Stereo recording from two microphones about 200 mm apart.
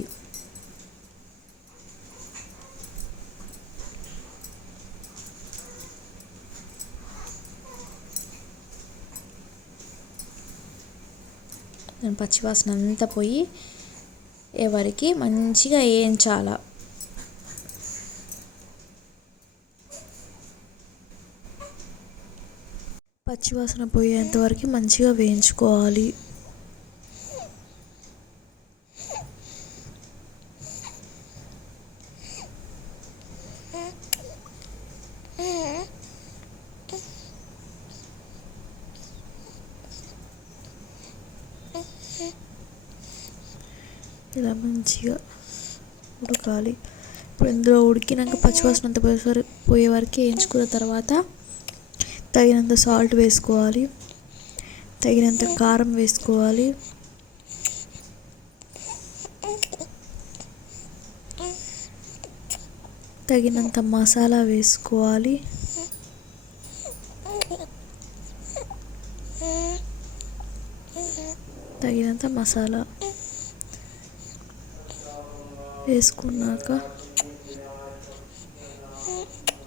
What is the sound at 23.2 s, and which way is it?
Speech, 40° left (ahead or behind).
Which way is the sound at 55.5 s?
40° left (ahead or behind).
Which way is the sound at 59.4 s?
55° left (ahead or behind).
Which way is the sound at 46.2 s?
50° left (ahead or behind).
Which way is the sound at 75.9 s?
40° left (ahead or behind).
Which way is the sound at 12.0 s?
25° left (ahead or behind).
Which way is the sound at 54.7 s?
40° left (ahead or behind).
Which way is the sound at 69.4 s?
60° left (ahead or behind).